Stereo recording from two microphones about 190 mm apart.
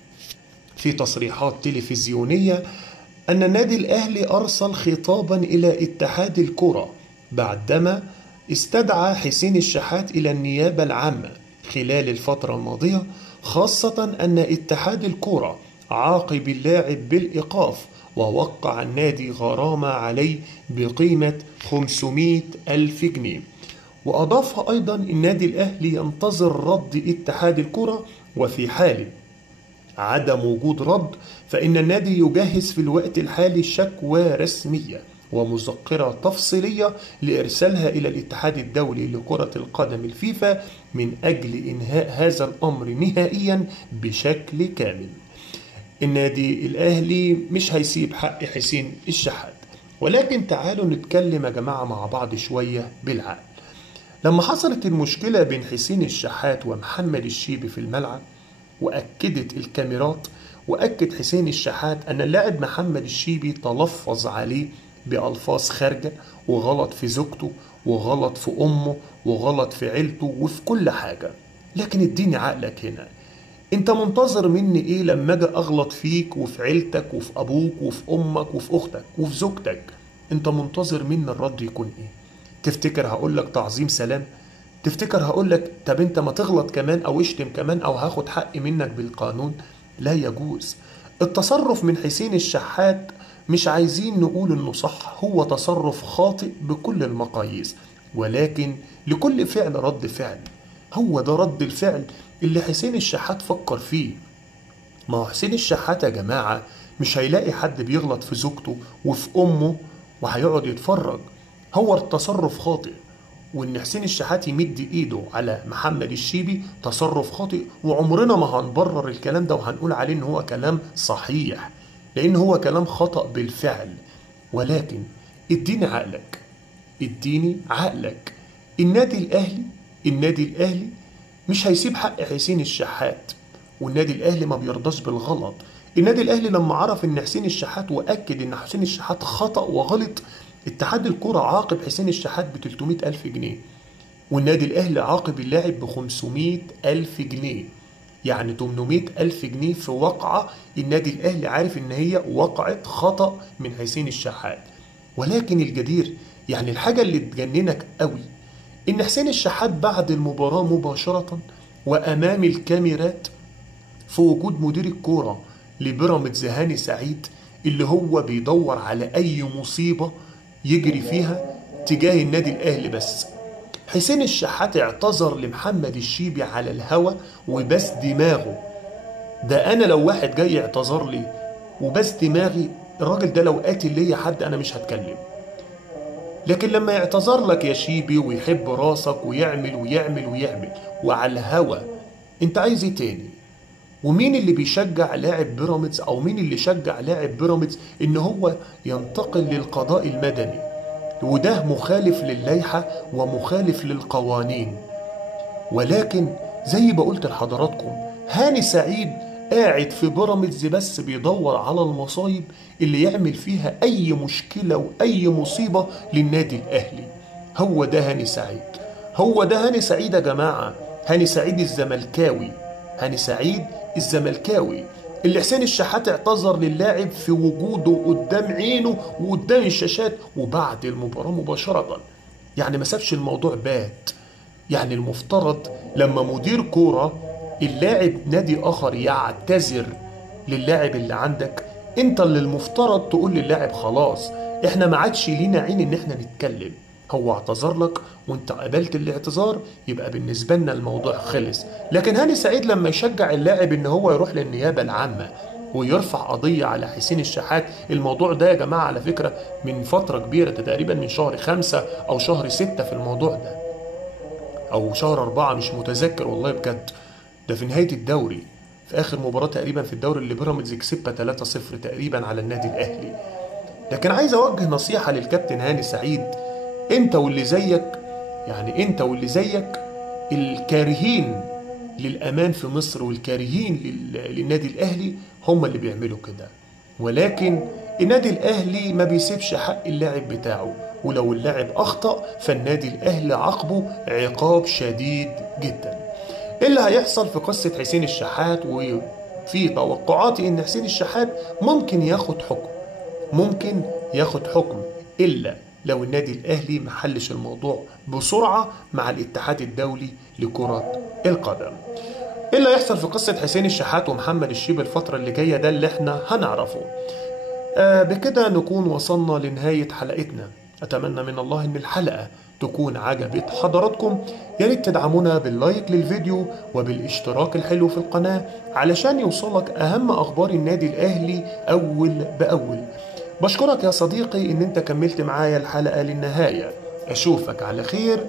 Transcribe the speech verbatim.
في تصريحات تلفزيونية أن النادي الأهلي أرسل خطابا إلى اتحاد الكرة بعدما استدعى حسين الشحات إلى النيابة العامة خلال الفترة الماضية، خاصة أن اتحاد الكرة عاقب اللاعب بالإيقاف ووقع النادي غرامة عليه بقيمة خمسمائة ألف جنيه. وأضاف أيضا النادي الأهلي ينتظر رد اتحاد الكرة، وفي حال عدم وجود رد فإن النادي يجهز في الوقت الحالي شكوى رسمية ومذكرة تفصيلية لإرسالها إلى الاتحاد الدولي لكرة القدم الفيفا من أجل إنهاء هذا الأمر نهائيا بشكل كامل. النادي الأهلي مش هيسيب حق حسين الشحات، ولكن تعالوا نتكلم يا جماعة مع بعض شوية بالعقل. لما حصلت المشكلة بين حسين الشحات ومحمد الشيبي في الملعب وأكدت الكاميرات، وأكد حسين الشحات أن اللاعب محمد الشيبي تلفظ عليه بألفاظ خارجة وغلط في زوجته وغلط في أمه وغلط في عيلته وفي كل حاجة. لكن اديني عقلك هنا، انت منتظر مني ايه لما اجي اغلط فيك وفي عيلتك وفي ابوك وفي امك وفي اختك وفي زوجتك؟ انت منتظر مني الرد يكون ايه؟ تفتكر هقولك تعظيم سلام؟ تفتكر هقولك طب انت ما تغلط كمان او اشتم كمان او هاخد حقي منك بالقانون؟ لا يجوز. التصرف من حسين الشحات مش عايزين نقول انه صح، هو تصرف خاطئ بكل المقاييس، ولكن لكل فعل رد فعل. هو ده رد الفعل اللي حسين الشحات فكر فيه. ما هو حسين الشحات يا جماعة مش هيلاقي حد بيغلط في زوجته وفي أمه وهيقعد يتفرج. هو التصرف خاطئ، وإن حسين الشحات يمد إيده على محمد الشيبي تصرف خاطئ، وعمرنا ما هنبرر الكلام ده وهنقول عليه إن هو كلام صحيح، لأن هو كلام خطأ بالفعل. ولكن اديني عقلك، اديني عقلك. النادي الأهلي النادي الأهلي مش هيسيب حق حسين الشحات، والنادي الأهلي ما بيرضاش بالغلط. النادي الأهلي لما عرف ان حسين الشحات وأكد ان حسين الشحات خطأ وغلط، اتحاد الكرة عاقب حسين الشحات ب ثلاثمائة ألف جنيه، والنادي الأهلي عاقب اللاعب ب خمسمائة ألف جنيه، يعني ثمانمائة ألف جنيه في وقعة النادي الأهلي عارف ان هي وقعت خطأ من حسين الشحات. ولكن الجدير يعني الحاجة اللي تجننك قوي إن حسين الشحات بعد المباراة مباشرة وأمام الكاميرات في وجود مدير الكورة لبيراميدز هاني سعيد اللي هو بيدور على أي مصيبة يجري فيها تجاه النادي الأهلي بس. حسين الشحات اعتذر لمحمد الشيبي على الهوا وبس دماغه. ده أنا لو واحد جاي اعتذر لي وبس دماغي، الراجل ده لو قاتل ليا حد أنا مش هتكلم. لكن لما يعتذر لك يا شيبي ويحب راسك ويعمل ويعمل ويعمل وعلى الهوا، انت عايز ايه تاني؟ ومين اللي بيشجع لاعب بيراميدز او مين اللي شجع لاعب بيراميدز ان هو ينتقل للقضاء المدني؟ وده مخالف للائحة ومخالف للقوانين. ولكن زي ما قلت لحضراتكم، هاني سعيد قاعد في بيراميدز بس بيدور على المصايب اللي يعمل فيها اي مشكلة واي مصيبة للنادي الاهلي. هو ده هاني سعيد، هو ده هاني سعيد يا جماعة. هاني سعيد الزملكاوي، هاني سعيد الزملكاوي اللي حسين الشحات اعتذر للاعب في وجوده قدام عينه وقدام الشاشات وبعد المباراة مباشرة. يعني ما سابش الموضوع بات. يعني المفترض لما مدير كورة اللاعب نادي اخر يعتذر للاعب اللي عندك، انت اللي المفترض تقول للاعب خلاص احنا ما عادش لينا عين ان احنا نتكلم. هو اعتذر لك وانت قبلت الاعتذار، يبقى بالنسبه لنا الموضوع خلص. لكن هاني سعيد لما يشجع اللاعب ان هو يروح للنيابه العامه ويرفع قضيه على حسين الشحات، الموضوع ده يا جماعه على فكره من فتره كبيره، تقريبا من شهر خمسة او شهر ستة في الموضوع ده، او شهر أربعة مش متذكر والله بجد. ده في نهايه الدوري، في اخر مباراه تقريبا في الدوري اللي بيراميدز كسبها ثلاثة صفر تقريبا على النادي الاهلي. لكن عايز اوجه نصيحه للكابتن هاني سعيد، انت واللي زيك، يعني انت واللي زيك الكارهين للامان في مصر والكارهين للنادي الاهلي هم اللي بيعملوا كده. ولكن النادي الاهلي ما بيسيبش حق اللاعب بتاعه، ولو اللاعب اخطأ فالنادي الاهلي عاقبه عقاب شديد جدا. ايه اللي هيحصل في قصة حسين الشحات؟ وفي توقعاتي ان حسين الشحات ممكن ياخد حكم، ممكن ياخد حكم الا لو النادي الاهلي محلش الموضوع بسرعة مع الاتحاد الدولي لكرة القدم. ايه اللي هيحصل في قصة حسين الشحات ومحمد الشيبي الفترة اللي جاية؟ ده اللي احنا هنعرفه. آه بكده نكون وصلنا لنهاية حلقتنا. اتمنى من الله ان الحلقة تكون عجبت حضراتكم. يا ريت تدعمونا باللايك للفيديو وبالاشتراك الحلو في القناة علشان يوصلك اهم اخبار النادي الاهلي اول باول. بشكرك يا صديقي ان انت كملت معايا الحلقة للنهاية. اشوفك على خير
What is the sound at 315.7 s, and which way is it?
A man's voice, 5° right (ahead or behind).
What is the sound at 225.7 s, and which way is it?
A man's voice, 5° right (ahead or behind).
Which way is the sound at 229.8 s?
Centre (ahead or behind).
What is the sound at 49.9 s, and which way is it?
Speech, 25° right (ahead or behind).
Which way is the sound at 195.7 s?
25° left (ahead or behind).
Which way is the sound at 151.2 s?
Centre (ahead or behind).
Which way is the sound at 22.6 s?
15° right (ahead or behind).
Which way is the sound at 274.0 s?
15° left (ahead or behind).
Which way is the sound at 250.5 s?
5° right (ahead or behind).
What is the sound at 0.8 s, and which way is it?
A man's voice, 20° right (ahead or behind).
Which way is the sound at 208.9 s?
25° left (ahead or behind).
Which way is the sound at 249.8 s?
25° left (ahead or behind).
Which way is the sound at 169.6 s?
30° left (ahead or behind).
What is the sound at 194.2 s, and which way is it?
A man's voice, centre (ahead or behind).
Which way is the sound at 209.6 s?
Centre (ahead or behind).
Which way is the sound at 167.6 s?
Centre (ahead or behind).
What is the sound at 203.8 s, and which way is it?
Speech, centre (ahead or behind).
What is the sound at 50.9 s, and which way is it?
Speech, 10° right (ahead or behind).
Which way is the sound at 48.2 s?
30° right (ahead or behind).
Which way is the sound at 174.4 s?
Centre (ahead or behind).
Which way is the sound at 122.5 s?
20° left (ahead or behind).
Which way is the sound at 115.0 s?
5° right (ahead or behind).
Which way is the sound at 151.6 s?
20° left (ahead or behind).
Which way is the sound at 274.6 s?
5° right (ahead or behind).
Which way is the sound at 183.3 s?
Centre (ahead or behind).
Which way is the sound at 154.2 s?
Centre (ahead or behind).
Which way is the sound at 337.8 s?
15° left (ahead or behind).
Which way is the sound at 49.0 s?
15° right (ahead or behind).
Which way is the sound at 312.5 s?
Centre (ahead or behind).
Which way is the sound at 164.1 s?
Centre (ahead or behind).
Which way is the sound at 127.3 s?
5° right (ahead or behind).